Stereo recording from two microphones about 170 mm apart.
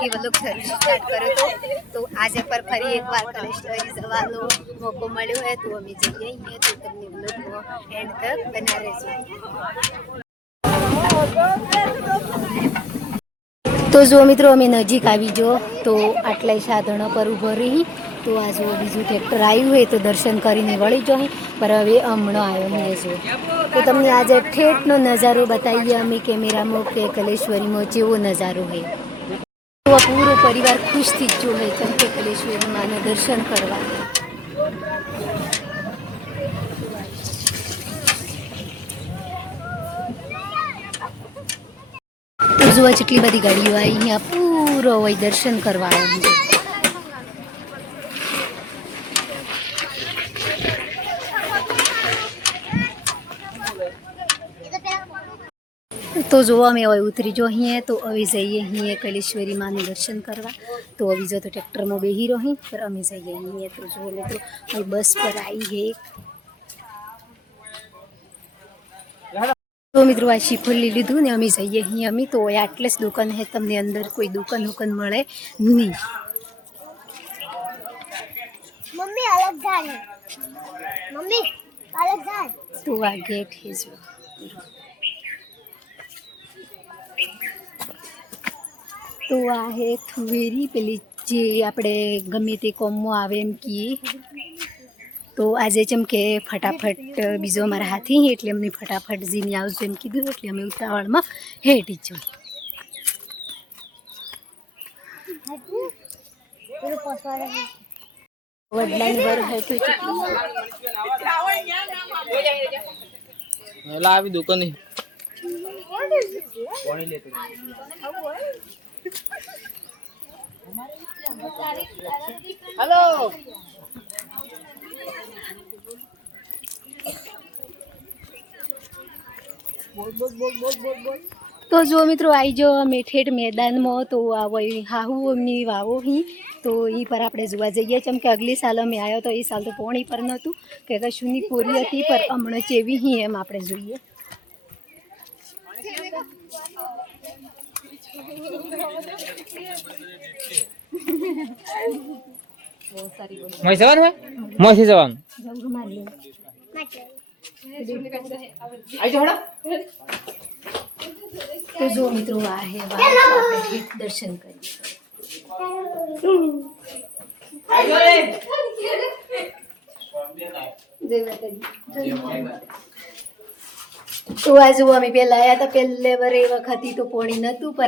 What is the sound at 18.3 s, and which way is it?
Speech, 35° left (ahead or behind).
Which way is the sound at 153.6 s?
70° right (ahead or behind).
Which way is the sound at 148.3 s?
70° right (ahead or behind).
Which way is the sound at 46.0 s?
65° right (ahead or behind).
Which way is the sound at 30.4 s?
5° left (ahead or behind).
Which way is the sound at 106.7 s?
15° right (ahead or behind).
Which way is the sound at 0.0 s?
Centre (ahead or behind).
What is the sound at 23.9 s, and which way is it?
Speech, 15° left (ahead or behind).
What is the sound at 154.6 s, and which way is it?
Speech, 35° right (ahead or behind).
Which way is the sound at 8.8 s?
50° left (ahead or behind).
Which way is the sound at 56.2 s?
Centre (ahead or behind).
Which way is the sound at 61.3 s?
20° right (ahead or behind).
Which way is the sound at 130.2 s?
40° right (ahead or behind).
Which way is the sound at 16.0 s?
5° right (ahead or behind).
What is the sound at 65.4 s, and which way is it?
Speech, centre (ahead or behind).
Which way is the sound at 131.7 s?
5° left (ahead or behind).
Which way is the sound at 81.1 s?
10° right (ahead or behind).